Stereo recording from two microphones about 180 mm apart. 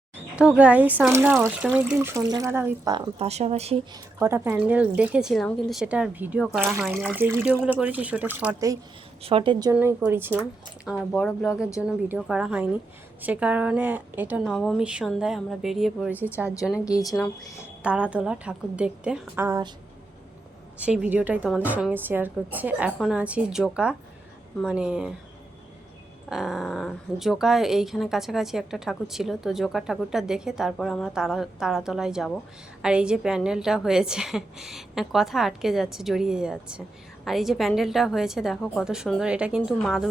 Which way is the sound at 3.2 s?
35° right (ahead or behind).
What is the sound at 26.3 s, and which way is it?
Speech, centre (ahead or behind).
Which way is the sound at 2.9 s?
25° right (ahead or behind).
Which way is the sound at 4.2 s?
15° right (ahead or behind).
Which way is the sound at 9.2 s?
30° right (ahead or behind).